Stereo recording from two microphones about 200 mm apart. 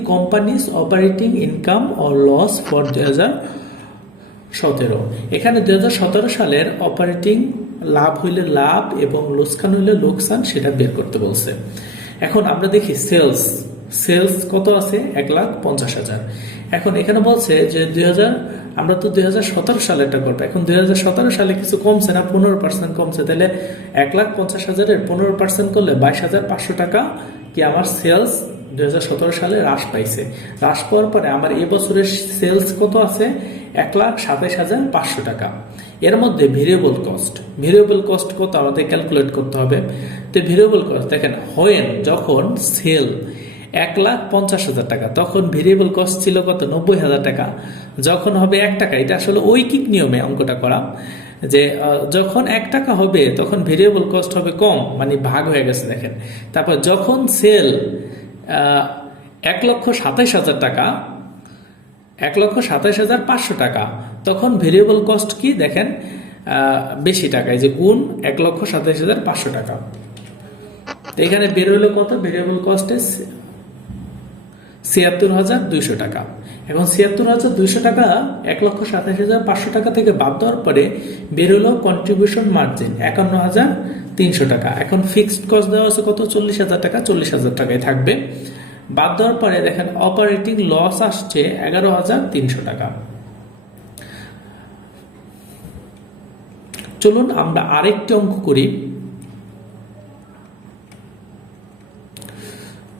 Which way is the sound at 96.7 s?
50° left (ahead or behind).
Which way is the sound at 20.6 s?
50° left (ahead or behind).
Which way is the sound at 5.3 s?
50° left (ahead or behind).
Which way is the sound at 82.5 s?
55° left (ahead or behind).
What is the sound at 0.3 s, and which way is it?
A man's voice, 50° left (ahead or behind).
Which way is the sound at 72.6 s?
50° left (ahead or behind).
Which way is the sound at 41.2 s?
55° left (ahead or behind).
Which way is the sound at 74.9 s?
55° left (ahead or behind).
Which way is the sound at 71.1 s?
55° left (ahead or behind).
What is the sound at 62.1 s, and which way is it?
Speech, 50° left (ahead or behind).